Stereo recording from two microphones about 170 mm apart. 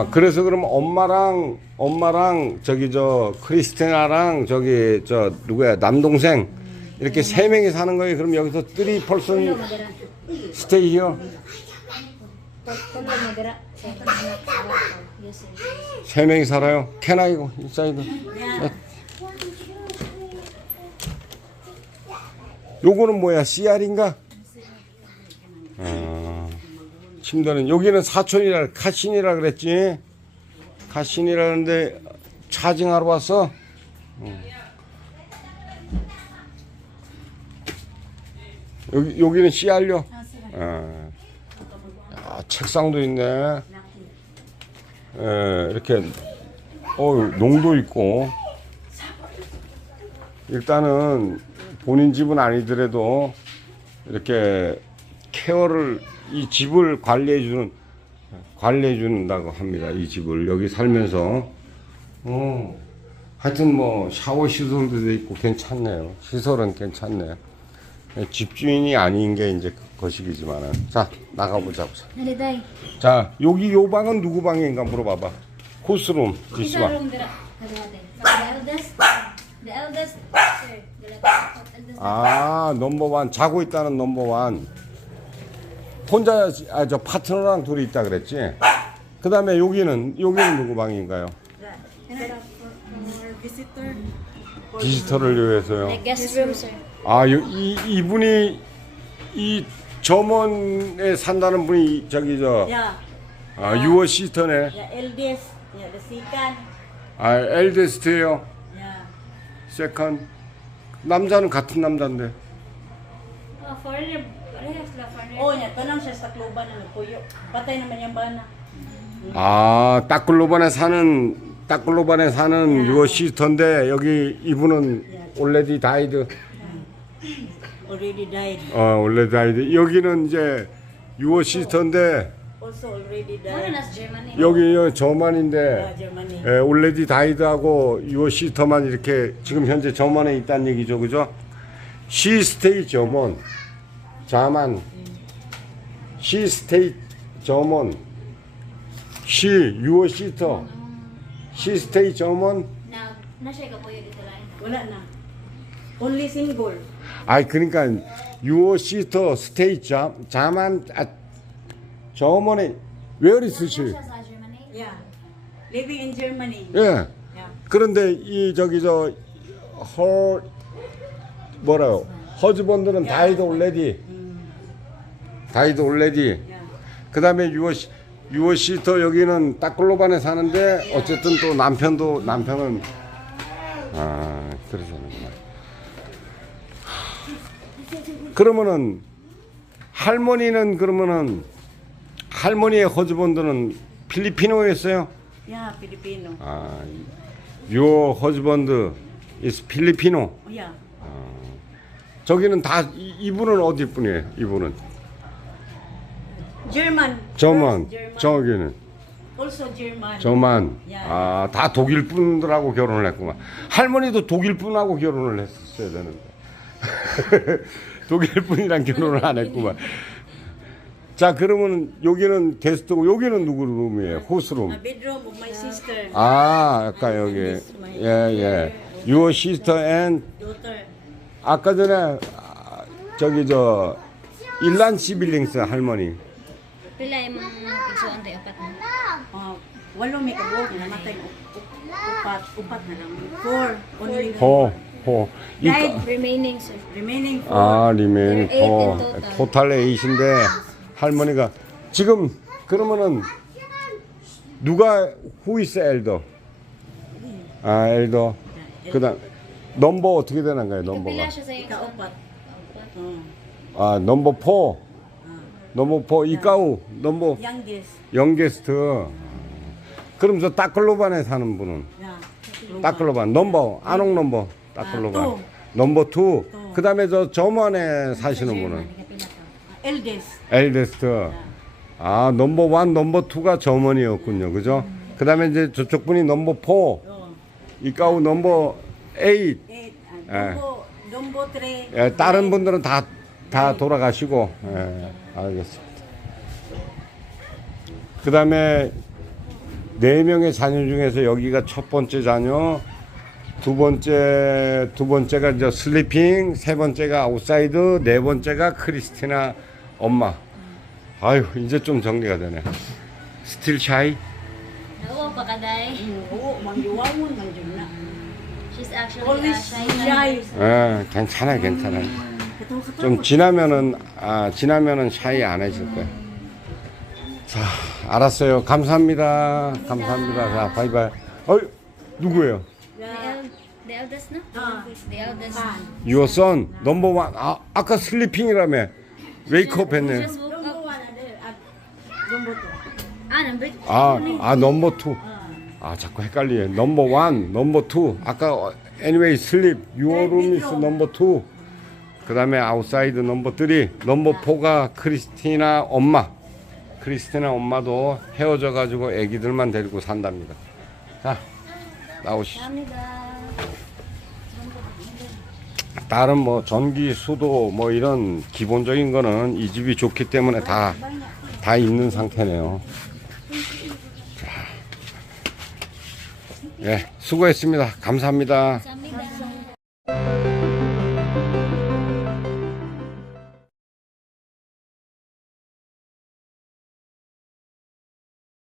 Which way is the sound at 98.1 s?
10° right (ahead or behind).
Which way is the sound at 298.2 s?
5° right (ahead or behind).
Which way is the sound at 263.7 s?
20° right (ahead or behind).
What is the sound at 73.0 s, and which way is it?
Speech, 10° right (ahead or behind).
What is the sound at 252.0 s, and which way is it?
Speech, 15° right (ahead or behind).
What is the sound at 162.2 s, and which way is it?
A man's voice, 40° left (ahead or behind).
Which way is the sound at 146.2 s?
20° left (ahead or behind).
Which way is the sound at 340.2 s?
90° right.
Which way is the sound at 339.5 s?
Centre (ahead or behind).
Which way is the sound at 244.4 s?
5° right (ahead or behind).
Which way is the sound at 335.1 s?
85° right.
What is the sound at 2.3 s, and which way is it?
Speech, 5° right (ahead or behind).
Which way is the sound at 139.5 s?
20° left (ahead or behind).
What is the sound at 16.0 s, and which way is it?
A man's voice, 10° left (ahead or behind).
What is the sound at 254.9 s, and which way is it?
Speech, 15° left (ahead or behind).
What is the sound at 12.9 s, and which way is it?
Speech, 30° left (ahead or behind).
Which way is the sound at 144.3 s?
25° left (ahead or behind).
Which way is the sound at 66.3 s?
10° left (ahead or behind).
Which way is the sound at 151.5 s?
20° left (ahead or behind).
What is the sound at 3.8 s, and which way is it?
Speech, 5° right (ahead or behind).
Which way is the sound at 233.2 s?
15° right (ahead or behind).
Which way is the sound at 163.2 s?
25° left (ahead or behind).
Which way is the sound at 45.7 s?
10° right (ahead or behind).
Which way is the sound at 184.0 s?
20° right (ahead or behind).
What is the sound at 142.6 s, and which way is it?
A man's voice, 15° left (ahead or behind).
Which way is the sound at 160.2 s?
15° left (ahead or behind).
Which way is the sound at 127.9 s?
35° left (ahead or behind).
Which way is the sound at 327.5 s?
10° left (ahead or behind).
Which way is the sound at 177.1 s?
5° left (ahead or behind).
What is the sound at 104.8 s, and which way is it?
A woman's voice, 30° left (ahead or behind).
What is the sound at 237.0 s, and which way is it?
Children playing, 90° right.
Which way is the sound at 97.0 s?
20° right (ahead or behind).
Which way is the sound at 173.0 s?
50° left (ahead or behind).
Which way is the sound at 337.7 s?
10° left (ahead or behind).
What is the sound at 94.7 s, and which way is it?
A man's voice, 20° right (ahead or behind).